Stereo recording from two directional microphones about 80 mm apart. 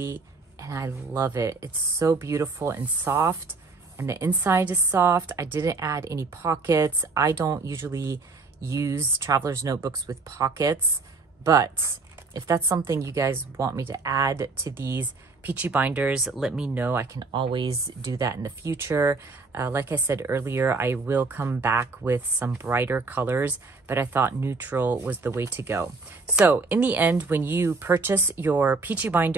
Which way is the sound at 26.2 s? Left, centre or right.
Centre.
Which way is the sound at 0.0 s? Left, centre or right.
Right.